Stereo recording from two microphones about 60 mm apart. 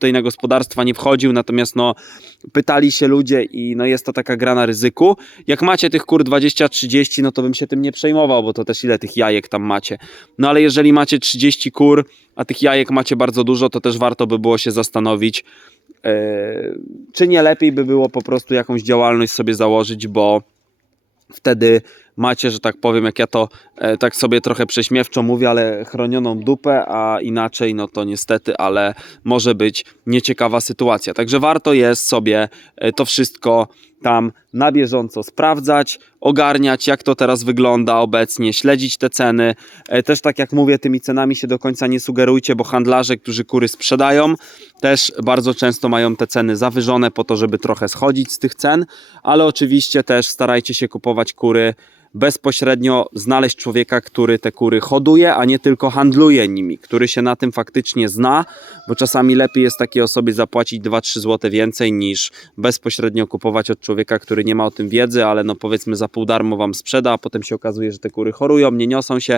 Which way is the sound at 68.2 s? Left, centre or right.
Left.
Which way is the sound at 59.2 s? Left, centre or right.
Right.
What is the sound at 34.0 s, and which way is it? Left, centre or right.
Speech, left.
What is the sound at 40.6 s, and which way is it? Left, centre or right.
Speech, left.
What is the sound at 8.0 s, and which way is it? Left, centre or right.
Speech, left.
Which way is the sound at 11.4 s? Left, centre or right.
Left.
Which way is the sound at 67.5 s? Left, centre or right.
Left.